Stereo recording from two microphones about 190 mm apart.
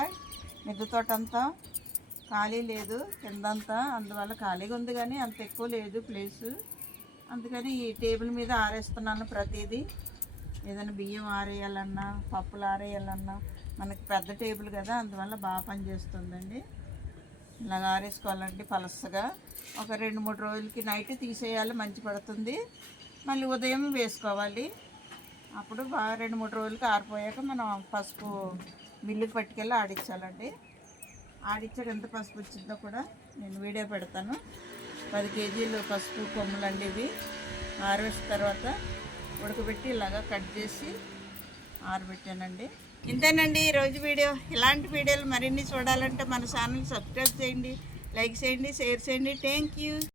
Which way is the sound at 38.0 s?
60° right (ahead or behind).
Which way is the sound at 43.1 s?
Centre (ahead or behind).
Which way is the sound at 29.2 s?
15° right (ahead or behind).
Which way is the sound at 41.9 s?
Centre (ahead or behind).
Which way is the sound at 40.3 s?
5° right (ahead or behind).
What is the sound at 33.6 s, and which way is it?
A woman's voice, 15° right (ahead or behind).